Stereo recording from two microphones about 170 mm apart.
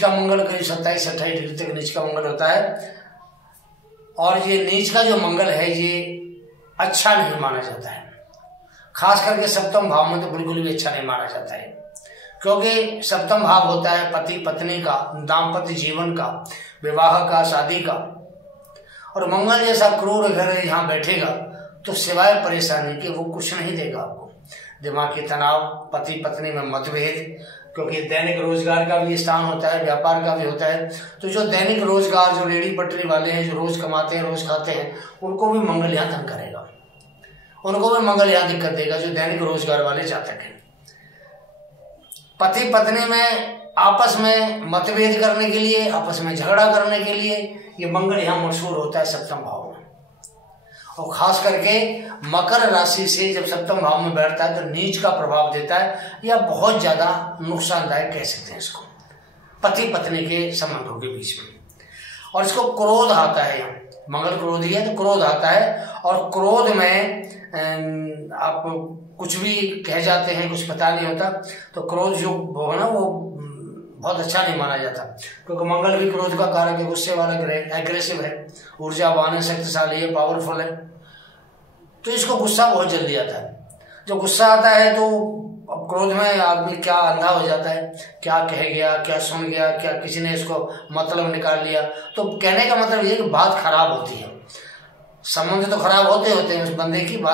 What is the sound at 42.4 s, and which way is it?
A man's voice, 20° right (ahead or behind).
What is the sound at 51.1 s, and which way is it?
A man's voice, 20° right (ahead or behind).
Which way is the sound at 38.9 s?
20° right (ahead or behind).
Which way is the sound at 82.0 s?
20° right (ahead or behind).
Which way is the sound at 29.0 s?
20° right (ahead or behind).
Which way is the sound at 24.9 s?
20° right (ahead or behind).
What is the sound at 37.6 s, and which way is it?
Speech, 20° right (ahead or behind).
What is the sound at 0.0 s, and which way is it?
Speech, 20° right (ahead or behind).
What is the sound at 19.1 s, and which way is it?
Speech, 20° right (ahead or behind).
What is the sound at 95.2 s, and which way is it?
Speech, 20° right (ahead or behind).